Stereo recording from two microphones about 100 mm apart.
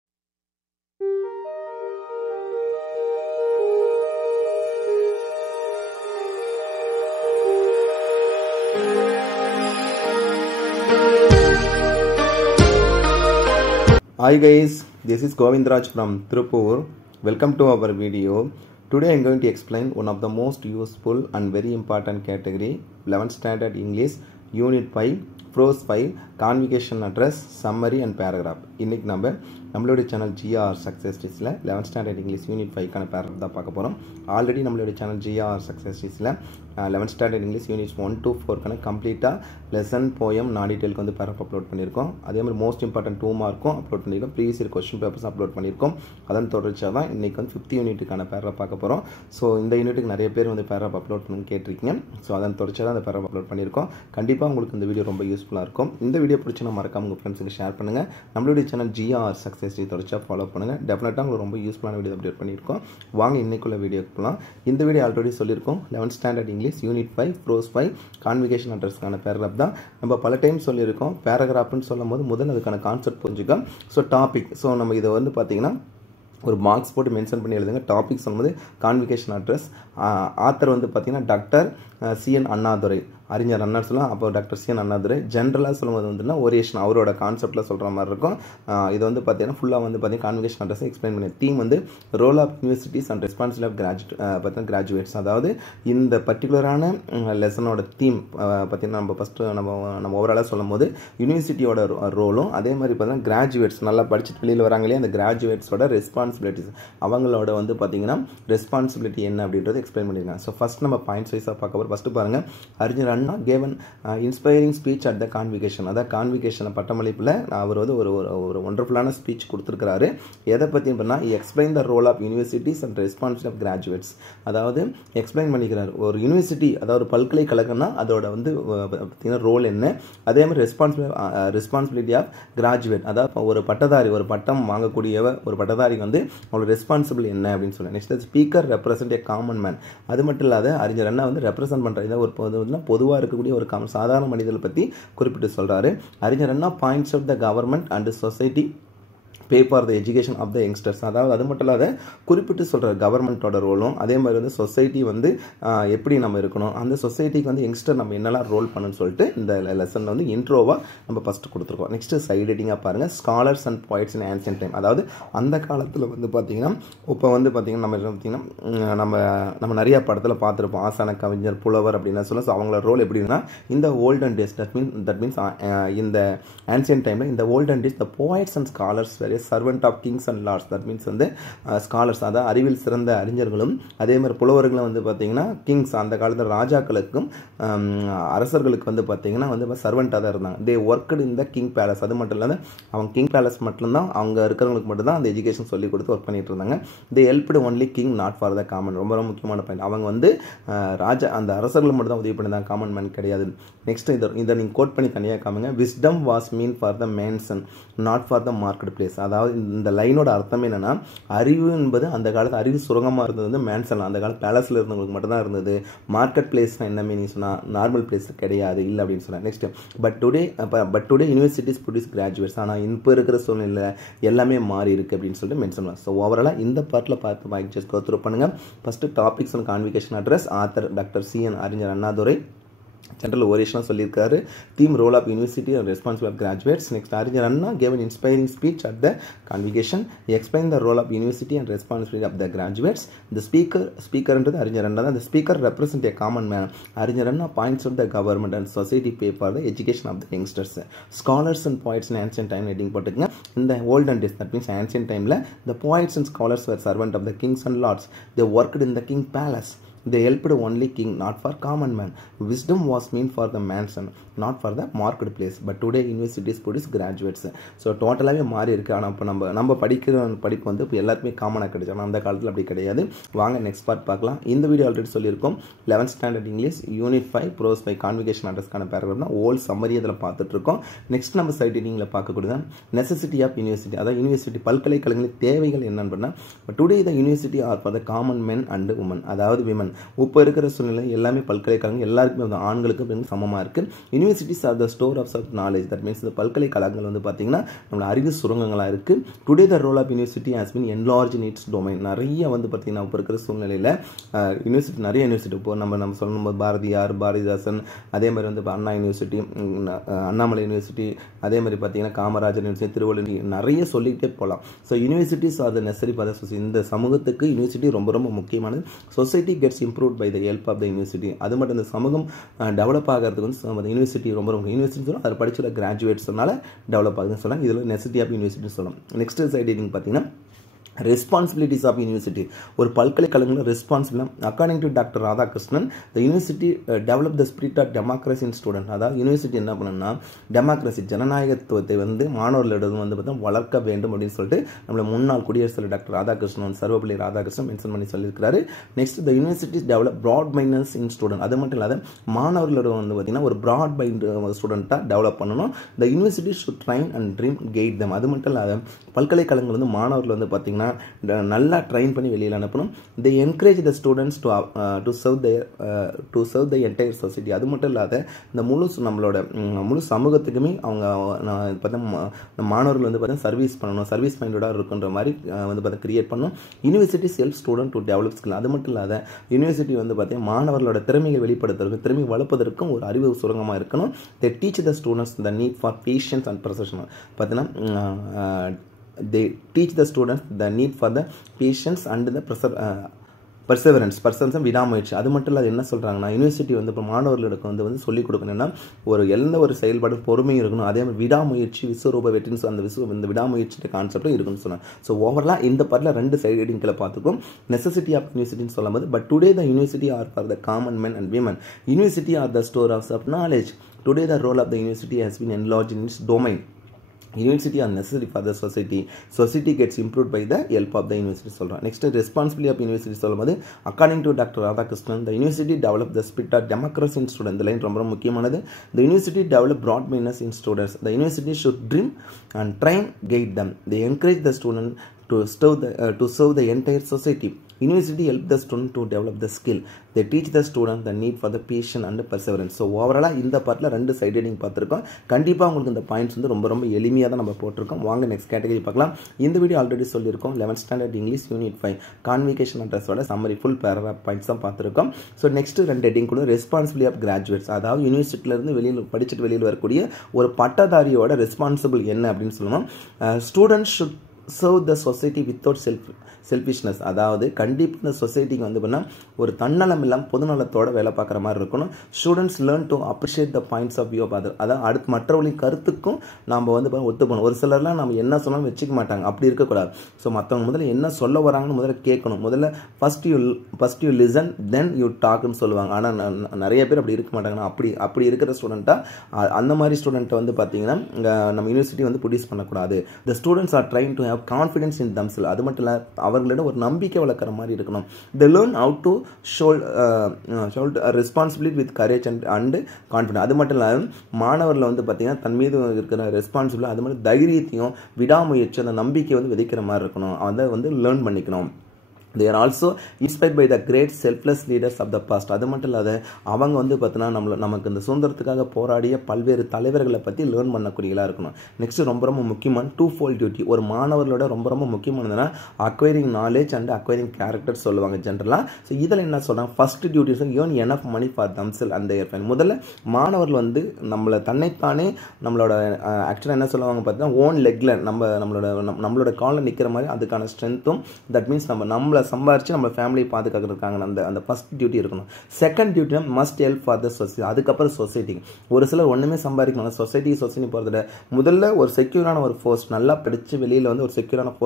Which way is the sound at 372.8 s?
35° left (ahead or behind).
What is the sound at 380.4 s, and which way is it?
Speech, 25° left (ahead or behind).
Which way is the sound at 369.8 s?
30° left (ahead or behind).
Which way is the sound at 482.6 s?
35° left (ahead or behind).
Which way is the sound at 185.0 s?
35° left (ahead or behind).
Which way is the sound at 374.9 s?
30° left (ahead or behind).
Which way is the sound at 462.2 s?
25° left (ahead or behind).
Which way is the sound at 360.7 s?
25° left (ahead or behind).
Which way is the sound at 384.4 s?
40° left (ahead or behind).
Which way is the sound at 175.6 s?
45° left (ahead or behind).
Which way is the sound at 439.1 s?
35° left (ahead or behind).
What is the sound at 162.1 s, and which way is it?
Speech, 45° left (ahead or behind).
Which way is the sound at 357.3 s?
40° left (ahead or behind).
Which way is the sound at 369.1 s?
45° left (ahead or behind).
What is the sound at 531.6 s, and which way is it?
Speech, 30° left (ahead or behind).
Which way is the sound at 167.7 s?
30° left (ahead or behind).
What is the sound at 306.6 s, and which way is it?
Speech, 35° left (ahead or behind).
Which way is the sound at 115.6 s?
35° left (ahead or behind).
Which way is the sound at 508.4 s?
25° left (ahead or behind).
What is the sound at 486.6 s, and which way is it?
Speech, 40° left (ahead or behind).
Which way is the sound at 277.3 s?
30° left (ahead or behind).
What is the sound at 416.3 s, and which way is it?
Speech, 30° left (ahead or behind).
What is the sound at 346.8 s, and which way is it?
Speech, 35° left (ahead or behind).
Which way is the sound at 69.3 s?
40° left (ahead or behind).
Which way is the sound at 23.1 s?
40° left (ahead or behind).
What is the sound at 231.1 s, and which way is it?
Speech, 35° left (ahead or behind).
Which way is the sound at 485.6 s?
30° left (ahead or behind).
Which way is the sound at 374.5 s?
40° left (ahead or behind).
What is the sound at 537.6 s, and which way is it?
Speech, 30° left (ahead or behind).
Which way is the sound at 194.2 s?
25° left (ahead or behind).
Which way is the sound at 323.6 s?
30° left (ahead or behind).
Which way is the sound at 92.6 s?
35° left (ahead or behind).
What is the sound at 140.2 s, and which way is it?
Speech, 40° left (ahead or behind).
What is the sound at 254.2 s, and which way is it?
Speech, 40° left (ahead or behind).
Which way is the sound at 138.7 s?
35° left (ahead or behind).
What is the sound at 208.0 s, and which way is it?
Speech, 35° left (ahead or behind).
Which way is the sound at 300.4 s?
35° left (ahead or behind).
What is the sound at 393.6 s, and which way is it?
Speech, 35° left (ahead or behind).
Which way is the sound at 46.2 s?
40° left (ahead or behind).